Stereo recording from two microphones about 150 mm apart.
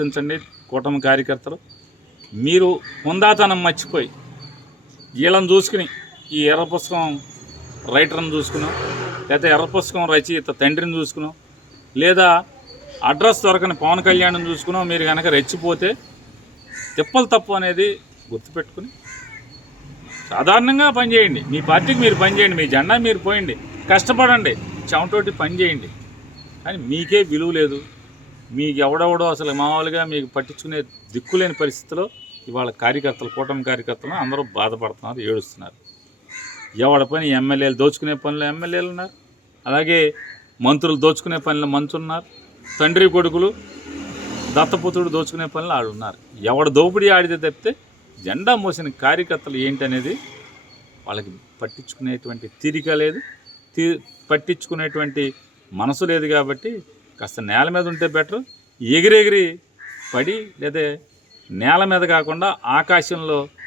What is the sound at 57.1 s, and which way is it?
Speech, 15° right (ahead or behind).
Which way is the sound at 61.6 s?
10° right (ahead or behind).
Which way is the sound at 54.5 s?
10° right (ahead or behind).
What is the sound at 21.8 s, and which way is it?
Speech, 45° right (ahead or behind).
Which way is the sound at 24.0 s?
15° right (ahead or behind).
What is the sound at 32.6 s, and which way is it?
A man's voice, 10° right (ahead or behind).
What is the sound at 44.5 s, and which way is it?
Speech, 5° right (ahead or behind).